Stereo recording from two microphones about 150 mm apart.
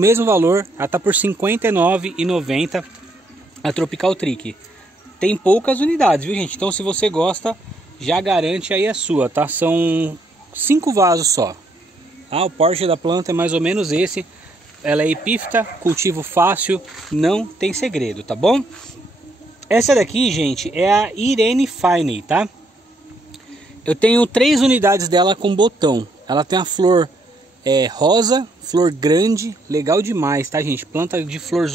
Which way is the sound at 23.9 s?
10° left (ahead or behind).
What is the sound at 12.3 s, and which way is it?
Speech, 40° right (ahead or behind).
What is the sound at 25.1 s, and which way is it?
Speech, 30° right (ahead or behind).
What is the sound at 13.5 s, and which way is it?
Speech, 5° right (ahead or behind).